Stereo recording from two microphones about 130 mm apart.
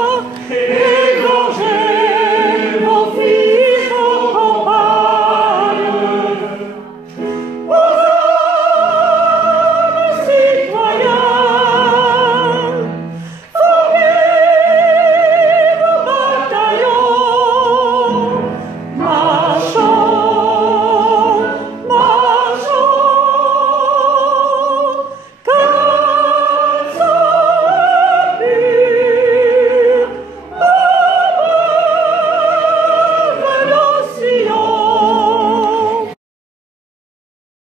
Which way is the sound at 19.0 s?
20° right (ahead or behind).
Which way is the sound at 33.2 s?
20° right (ahead or behind).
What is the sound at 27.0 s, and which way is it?
Opera, 20° right (ahead or behind).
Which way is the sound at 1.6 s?
15° right (ahead or behind).